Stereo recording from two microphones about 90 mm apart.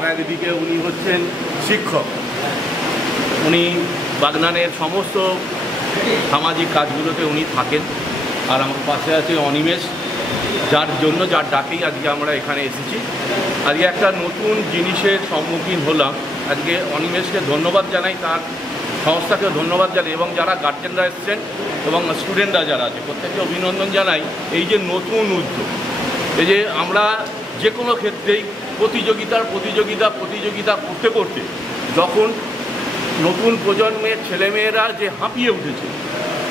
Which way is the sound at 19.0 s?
15° right (ahead or behind).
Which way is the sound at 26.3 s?
5° right (ahead or behind).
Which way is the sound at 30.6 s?
10° right (ahead or behind).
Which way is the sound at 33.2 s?
20° right (ahead or behind).